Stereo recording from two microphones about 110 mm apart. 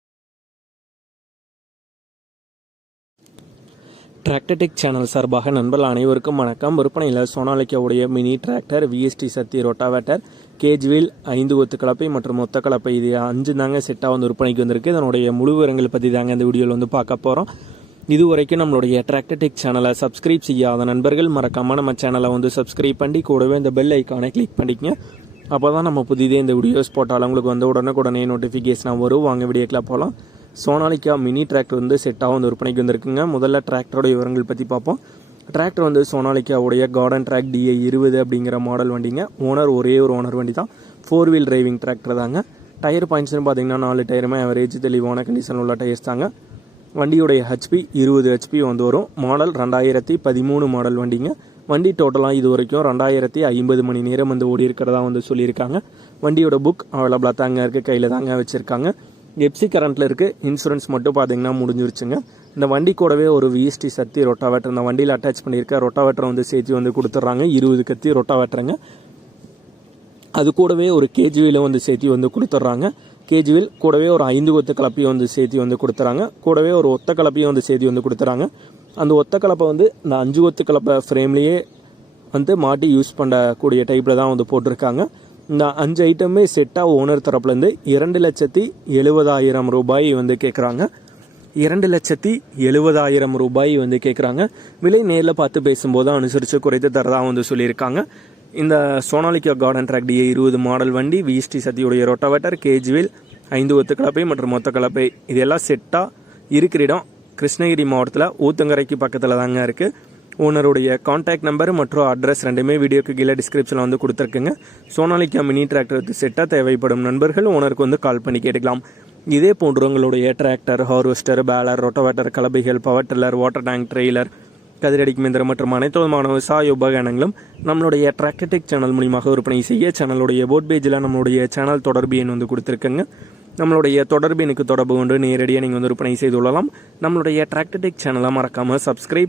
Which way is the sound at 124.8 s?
25° right (ahead or behind).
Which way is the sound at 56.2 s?
35° right (ahead or behind).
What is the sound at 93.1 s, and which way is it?
A man's voice, 45° right (ahead or behind).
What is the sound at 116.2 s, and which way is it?
Speech, 25° right (ahead or behind).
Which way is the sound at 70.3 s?
45° right (ahead or behind).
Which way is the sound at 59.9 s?
30° right (ahead or behind).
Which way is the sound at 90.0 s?
50° right (ahead or behind).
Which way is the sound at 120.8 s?
30° right (ahead or behind).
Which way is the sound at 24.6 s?
55° right (ahead or behind).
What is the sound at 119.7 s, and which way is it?
A man's voice, 65° right (ahead or behind).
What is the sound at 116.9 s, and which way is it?
Speech, 20° right (ahead or behind).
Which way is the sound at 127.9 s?
35° right (ahead or behind).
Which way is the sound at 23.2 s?
60° right (ahead or behind).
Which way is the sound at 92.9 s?
30° right (ahead or behind).